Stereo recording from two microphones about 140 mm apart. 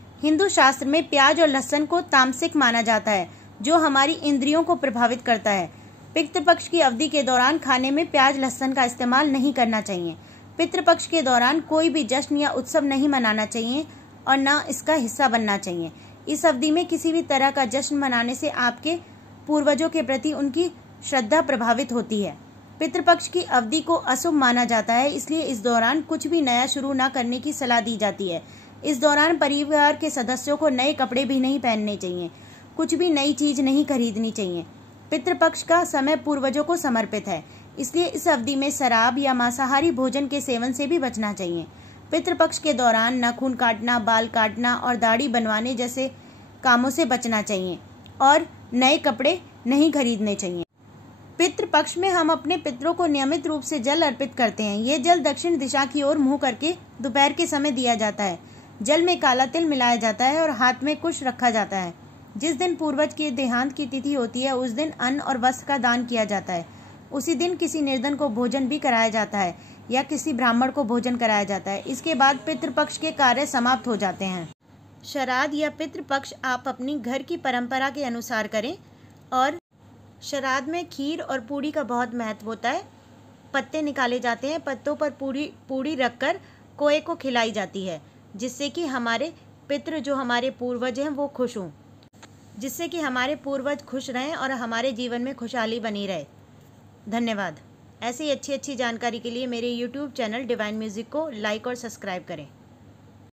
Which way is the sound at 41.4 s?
25° left (ahead or behind).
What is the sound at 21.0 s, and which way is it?
A woman's voice, 20° left (ahead or behind).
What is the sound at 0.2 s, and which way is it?
A woman's voice, 20° left (ahead or behind).